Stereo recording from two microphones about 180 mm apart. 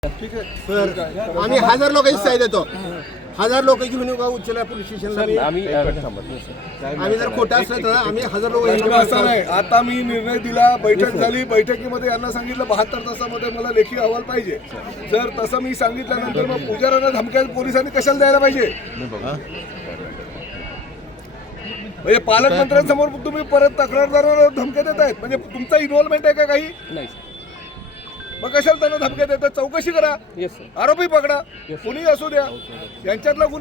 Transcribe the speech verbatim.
आम्ही हजार लोकांची साई देतो, हजार लोक घेऊन येऊ का उच्चला पोलीस स्टेशनला? आम्ही आम्ही जर खोटं असलं तर आम्ही हजार लोक असं नाही. आता मी निर्णय दिला, बैठक झाली, बैठकीमध्ये यांना सांगितलं बहात्तर तासामध्ये मला लेखी अहवाल पाहिजे. जर तसं मी सांगितल्यानंतर मग पुजाऱ्यांना धमक्या पोलिसांनी कशाला द्यायला पाहिजे? म्हणजे पालकमंत्र्यांसमोर तुम्ही परत तक्रारदाराला धमक्या देत आहेत, म्हणजे तुमचा इन्व्हॉल्वमेंट आहे का काही? नाही. मग कशाला त्यांना धमक्या देतात? चौकशी करा, आरोपी पकडा, कोणी असू द्या, यांच्यातला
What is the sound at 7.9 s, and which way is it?
A man's voice, 35° left (ahead or behind).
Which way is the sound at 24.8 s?
15° left (ahead or behind).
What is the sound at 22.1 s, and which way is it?
Speech, 30° left (ahead or behind).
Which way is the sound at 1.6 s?
5° right (ahead or behind).